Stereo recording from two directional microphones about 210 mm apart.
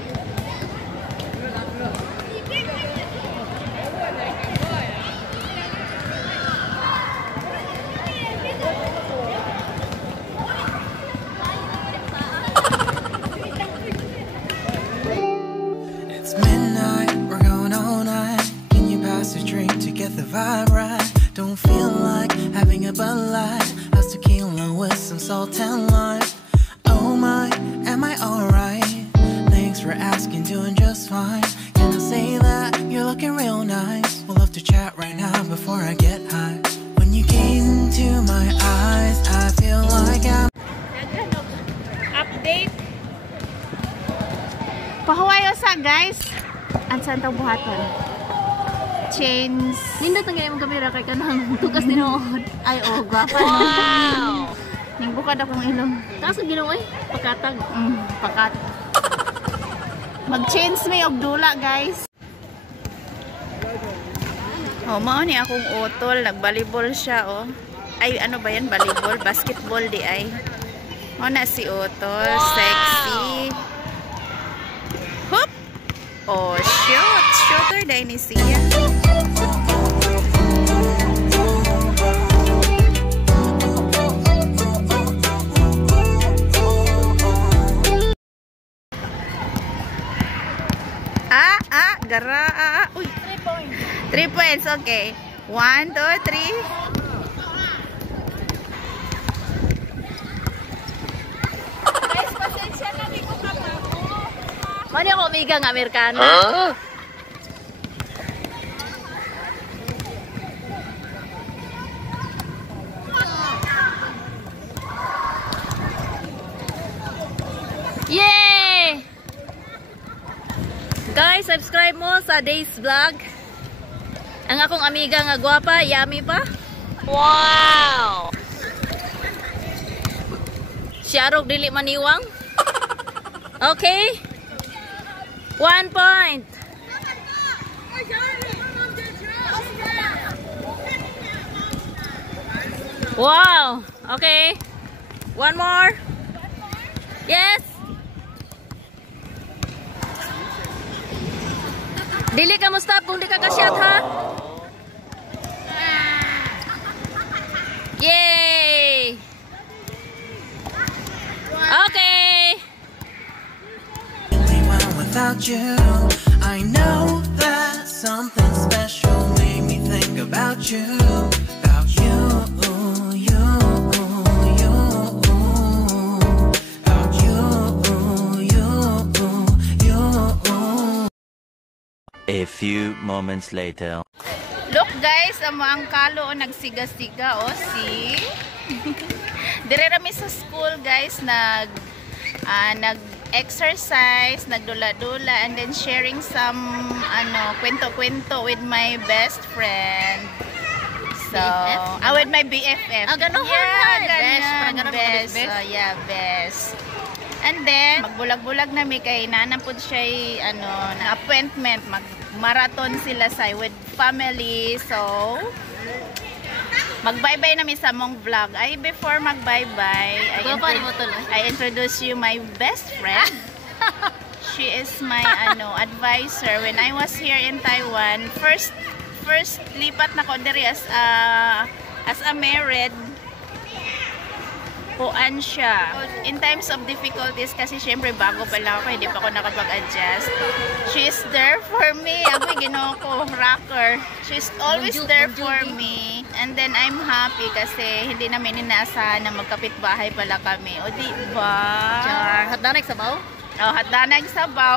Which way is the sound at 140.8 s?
60° left (ahead or behind).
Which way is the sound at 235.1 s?
5° left (ahead or behind).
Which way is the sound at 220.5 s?
15° right (ahead or behind).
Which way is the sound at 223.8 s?
10° right (ahead or behind).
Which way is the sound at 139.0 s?
50° left (ahead or behind).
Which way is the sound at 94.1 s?
5° right (ahead or behind).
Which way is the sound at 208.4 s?
5° left (ahead or behind).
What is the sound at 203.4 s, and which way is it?
A woman's voice, 5° left (ahead or behind).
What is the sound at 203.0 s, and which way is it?
Speech, 10° right (ahead or behind).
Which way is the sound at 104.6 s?
10° right (ahead or behind).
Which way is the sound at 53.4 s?
Centre (ahead or behind).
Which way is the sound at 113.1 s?
50° left (ahead or behind).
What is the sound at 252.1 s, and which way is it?
Speech, 10° right (ahead or behind).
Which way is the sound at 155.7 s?
50° left (ahead or behind).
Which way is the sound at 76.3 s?
20° left (ahead or behind).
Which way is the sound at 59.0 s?
Centre (ahead or behind).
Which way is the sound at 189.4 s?
10° left (ahead or behind).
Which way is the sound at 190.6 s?
5° left (ahead or behind).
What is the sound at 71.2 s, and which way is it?
Speech, centre (ahead or behind).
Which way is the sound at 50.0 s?
15° right (ahead or behind).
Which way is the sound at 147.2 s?
10° right (ahead or behind).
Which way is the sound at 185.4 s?
Centre (ahead or behind).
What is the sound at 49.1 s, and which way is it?
A woman's voice, 5° left (ahead or behind).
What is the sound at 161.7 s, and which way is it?
Music, 20° right (ahead or behind).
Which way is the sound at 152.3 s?
10° right (ahead or behind).